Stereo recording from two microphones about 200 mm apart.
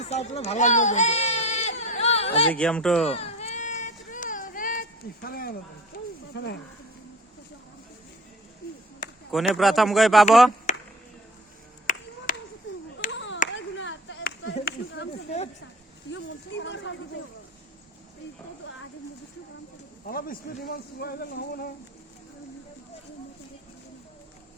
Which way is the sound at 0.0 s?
35° left (ahead or behind).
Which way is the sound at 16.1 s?
65° left (ahead or behind).